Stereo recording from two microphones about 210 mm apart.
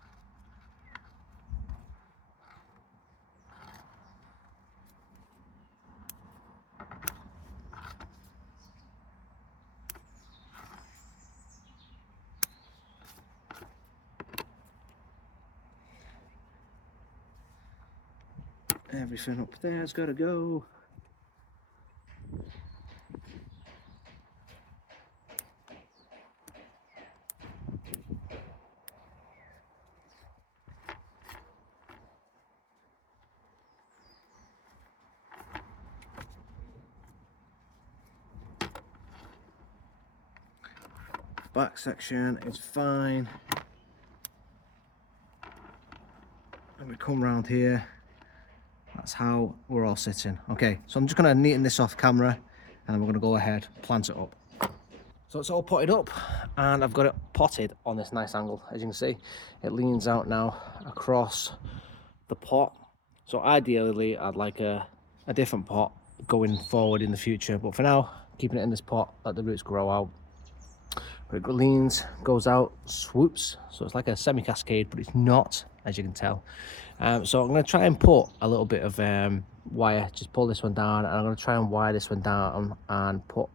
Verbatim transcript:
Everything up there's got to go. Back section is fine. And we come round here. That's how we're all sitting. Okay, so I'm just going to neaten this off camera and then we're going to go ahead, plant it up. So it's all potted up and I've got it potted on this nice angle. As you can see, it leans out now across the pot. So ideally, I'd like a, a different pot going forward in the future. But for now, keeping it in this pot, let the roots grow out. It leans, goes out, swoops. So it's like a semi-cascade, but it's not, as you can tell. Um, so I'm going to try and put a little bit of um, wire, just pull this one down, and I'm going to try and wire this one down and put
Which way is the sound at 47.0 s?
60° left (ahead or behind).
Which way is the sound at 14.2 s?
5° right (ahead or behind).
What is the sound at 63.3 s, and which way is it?
Speech, 35° left (ahead or behind).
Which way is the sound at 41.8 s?
65° left (ahead or behind).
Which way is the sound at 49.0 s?
55° left (ahead or behind).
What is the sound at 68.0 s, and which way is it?
Speech, 25° left (ahead or behind).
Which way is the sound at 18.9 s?
60° left (ahead or behind).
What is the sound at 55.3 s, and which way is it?
Speech, 30° left (ahead or behind).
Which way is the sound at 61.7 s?
35° left (ahead or behind).